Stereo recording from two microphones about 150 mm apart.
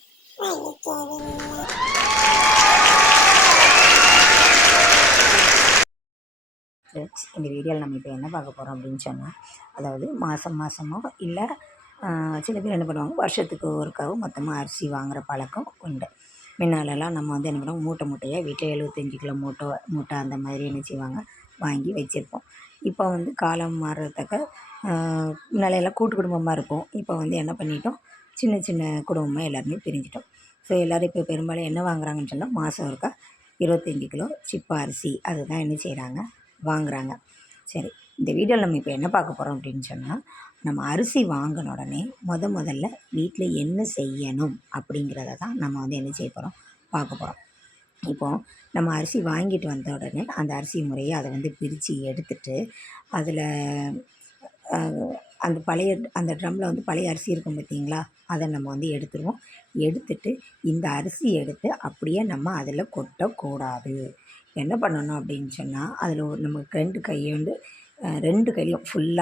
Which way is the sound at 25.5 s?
10° left (ahead or behind).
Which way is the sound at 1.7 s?
Centre (ahead or behind).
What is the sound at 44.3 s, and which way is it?
Speech, 15° right (ahead or behind).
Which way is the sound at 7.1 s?
15° left (ahead or behind).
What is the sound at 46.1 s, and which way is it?
Speech, 10° left (ahead or behind).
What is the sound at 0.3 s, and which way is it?
Speech, 30° left (ahead or behind).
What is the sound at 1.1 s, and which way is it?
Speech, 5° left (ahead or behind).